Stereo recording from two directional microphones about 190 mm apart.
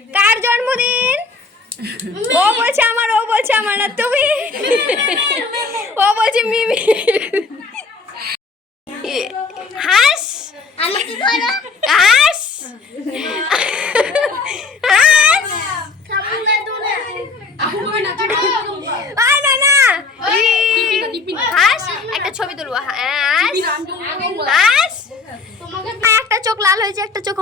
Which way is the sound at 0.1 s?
10° right (ahead or behind).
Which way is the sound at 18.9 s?
20° right (ahead or behind).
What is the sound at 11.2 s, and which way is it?
Speech, 25° left (ahead or behind).